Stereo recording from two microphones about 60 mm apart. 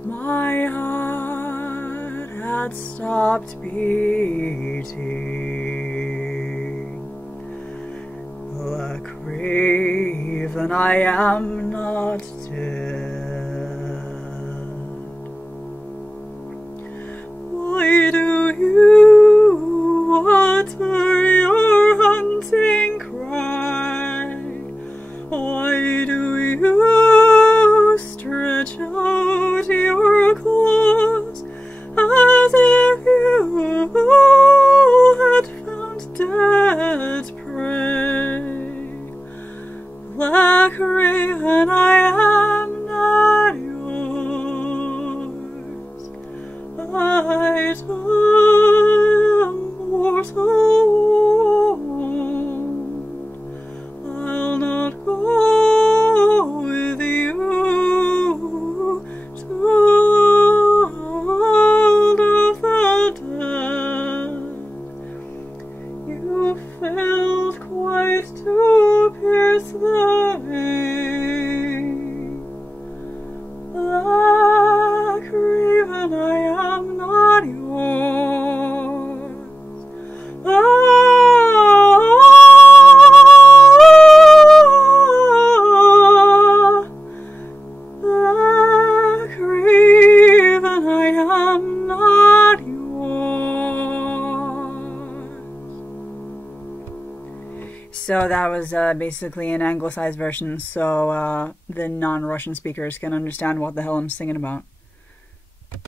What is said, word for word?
My heart had stopped beating. A craven, I am not dead. Why do you utter your hunting cry? Why do you stretch out your claws as if you had found dead prey? Black raven, I am not yours. I am mortal wound. I'll not go with you to land of the dead. You failed quite to pierce the vein. Black raven, I am not yours. Oh, Black raven, I am not yours. So that was uh, basically an anglicized version, so uh, the non-Russian speakers can understand what the hell I'm singing about.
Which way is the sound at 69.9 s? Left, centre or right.
Left.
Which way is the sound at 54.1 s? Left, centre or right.
Left.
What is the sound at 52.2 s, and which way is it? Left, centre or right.
Music, left.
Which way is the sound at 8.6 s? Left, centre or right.
Centre.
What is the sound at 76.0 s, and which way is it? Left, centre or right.
Music, left.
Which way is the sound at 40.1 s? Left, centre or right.
Left.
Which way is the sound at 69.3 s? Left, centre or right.
Left.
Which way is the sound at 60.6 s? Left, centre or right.
Centre.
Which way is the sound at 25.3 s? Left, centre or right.
Left.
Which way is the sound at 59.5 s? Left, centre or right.
Centre.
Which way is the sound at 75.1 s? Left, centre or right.
Left.